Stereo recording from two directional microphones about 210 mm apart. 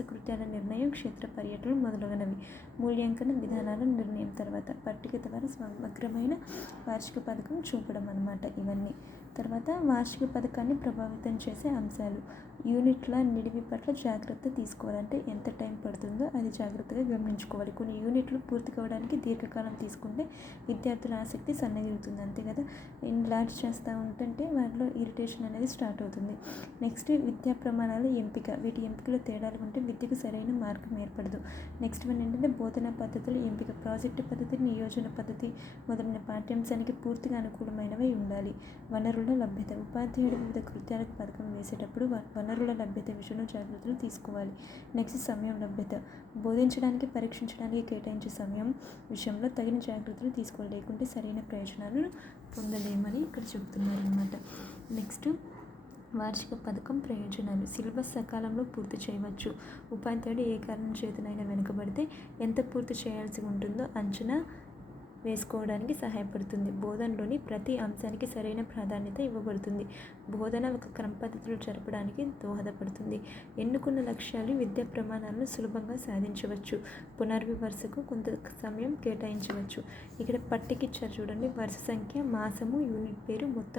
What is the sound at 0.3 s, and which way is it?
A woman's voice, 10° left (ahead or behind).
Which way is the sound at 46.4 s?
15° left (ahead or behind).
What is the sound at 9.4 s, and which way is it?
A woman's voice, 10° left (ahead or behind).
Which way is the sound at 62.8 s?
5° left (ahead or behind).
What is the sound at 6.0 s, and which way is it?
A woman's voice, 10° left (ahead or behind).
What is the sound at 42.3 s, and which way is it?
A woman's voice, 15° left (ahead or behind).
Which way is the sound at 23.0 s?
15° left (ahead or behind).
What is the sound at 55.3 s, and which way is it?
A woman's voice, 10° left (ahead or behind).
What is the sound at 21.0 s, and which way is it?
A woman's voice, 10° left (ahead or behind).